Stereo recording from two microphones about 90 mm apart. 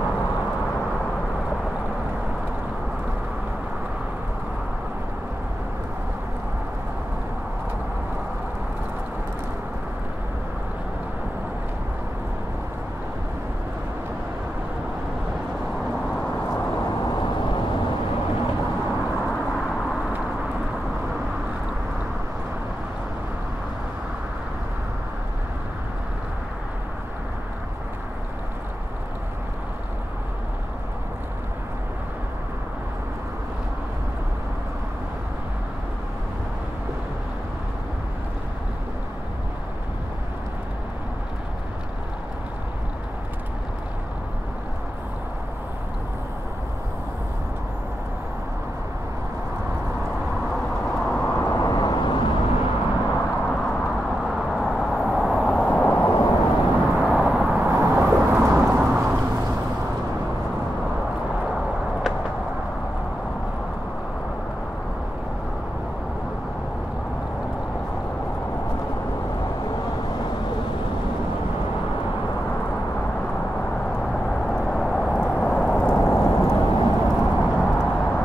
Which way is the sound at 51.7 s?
50° left (ahead or behind).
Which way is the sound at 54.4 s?
5° left (ahead or behind).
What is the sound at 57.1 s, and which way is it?
Vehicle, 10° right (ahead or behind).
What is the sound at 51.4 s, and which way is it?
Vehicle, 40° left (ahead or behind).